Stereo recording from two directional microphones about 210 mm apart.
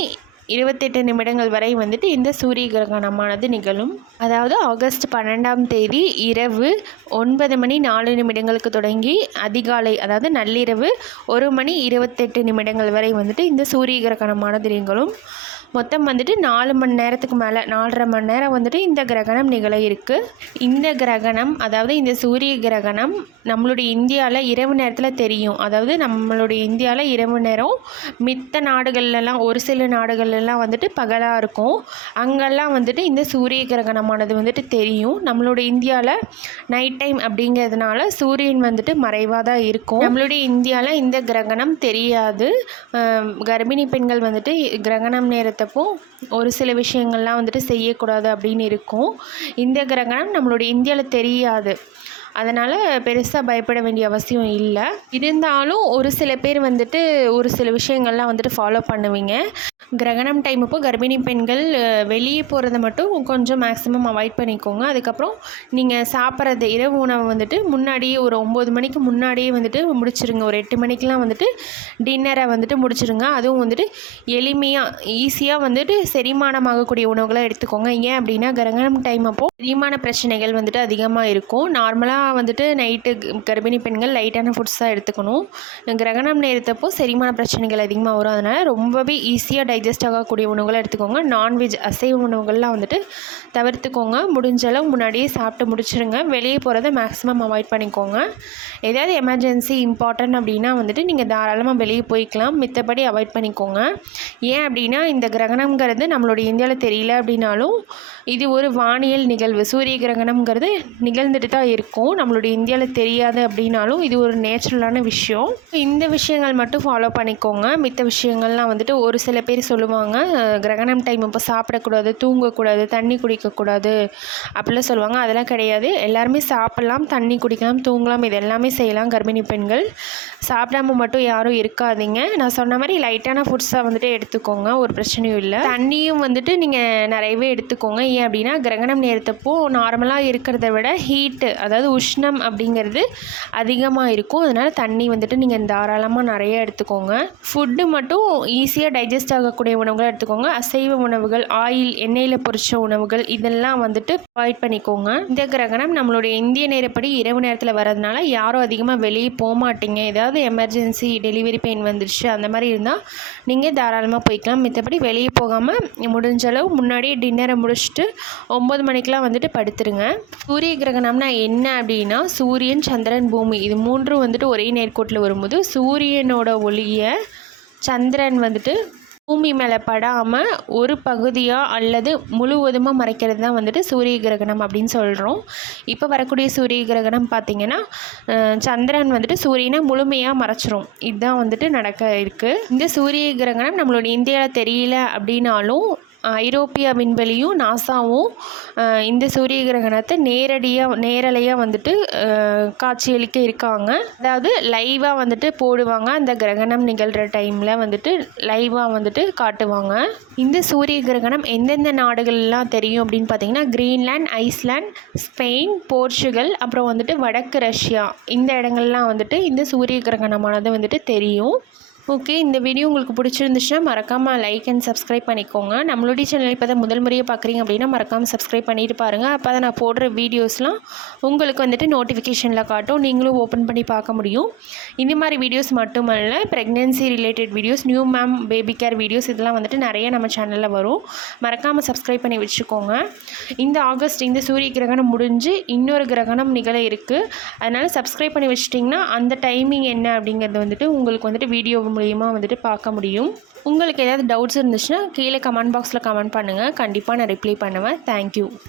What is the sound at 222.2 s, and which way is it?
Speech, 45° right (ahead or behind).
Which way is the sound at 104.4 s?
45° right (ahead or behind).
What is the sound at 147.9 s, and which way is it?
Speech, 45° right (ahead or behind).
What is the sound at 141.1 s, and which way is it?
Speech, 45° right (ahead or behind).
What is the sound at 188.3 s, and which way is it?
A woman's voice, 45° right (ahead or behind).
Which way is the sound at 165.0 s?
50° right (ahead or behind).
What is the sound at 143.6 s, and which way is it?
Speech, 50° right (ahead or behind).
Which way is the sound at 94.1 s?
45° right (ahead or behind).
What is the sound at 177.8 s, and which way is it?
Speech, 40° right (ahead or behind).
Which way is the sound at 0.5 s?
45° right (ahead or behind).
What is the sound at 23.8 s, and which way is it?
A woman's voice, 45° right (ahead or behind).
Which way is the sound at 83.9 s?
50° right (ahead or behind).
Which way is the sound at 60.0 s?
45° right (ahead or behind).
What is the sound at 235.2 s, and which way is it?
A woman's voice, 45° right (ahead or behind).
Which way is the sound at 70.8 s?
45° right (ahead or behind).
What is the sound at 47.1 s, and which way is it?
Speech, 45° right (ahead or behind).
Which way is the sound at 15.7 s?
45° right (ahead or behind).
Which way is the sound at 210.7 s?
50° right (ahead or behind).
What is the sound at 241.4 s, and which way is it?
A woman's voice, 45° right (ahead or behind).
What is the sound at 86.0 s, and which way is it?
Speech, 50° right (ahead or behind).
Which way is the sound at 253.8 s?
45° right (ahead or behind).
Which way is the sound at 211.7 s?
50° right (ahead or behind).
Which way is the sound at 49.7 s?
40° right (ahead or behind).